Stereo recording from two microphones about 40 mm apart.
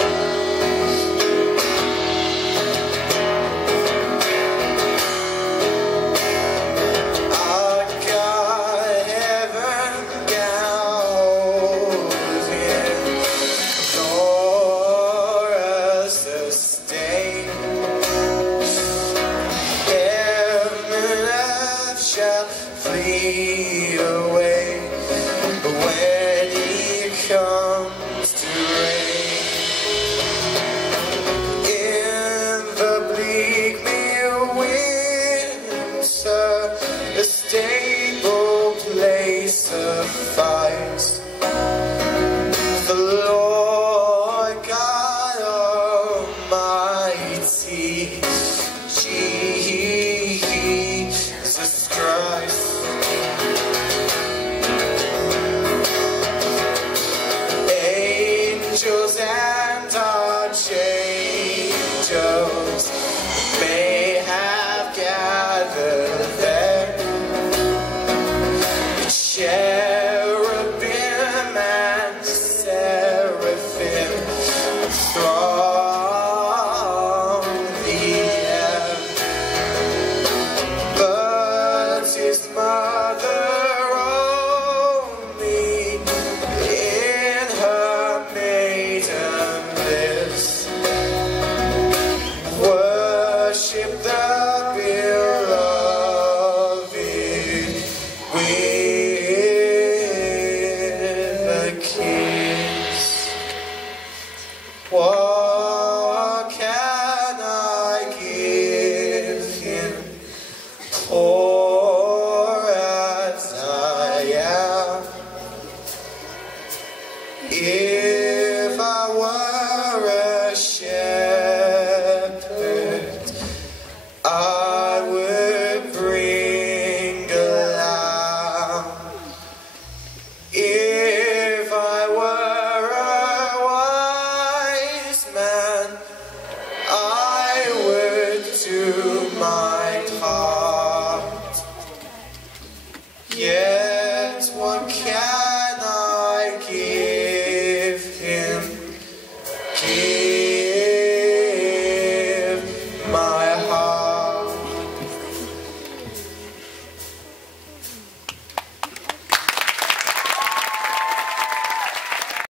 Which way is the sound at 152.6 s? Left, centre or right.
Centre.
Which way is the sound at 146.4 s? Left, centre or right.
Right.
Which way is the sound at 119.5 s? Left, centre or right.
Right.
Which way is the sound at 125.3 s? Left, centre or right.
Right.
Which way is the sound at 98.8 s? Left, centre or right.
Right.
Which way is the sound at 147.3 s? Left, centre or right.
Right.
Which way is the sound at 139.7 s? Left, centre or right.
Centre.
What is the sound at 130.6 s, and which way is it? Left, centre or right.
Male singing, right.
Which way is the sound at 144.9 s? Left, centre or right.
Right.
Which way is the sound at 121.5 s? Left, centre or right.
Right.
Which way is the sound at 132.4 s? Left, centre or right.
Centre.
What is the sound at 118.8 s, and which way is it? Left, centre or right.
Music, right.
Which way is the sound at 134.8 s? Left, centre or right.
Right.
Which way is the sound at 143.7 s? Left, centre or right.
Right.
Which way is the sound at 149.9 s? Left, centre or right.
Centre.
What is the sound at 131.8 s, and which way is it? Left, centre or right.
Chant, right.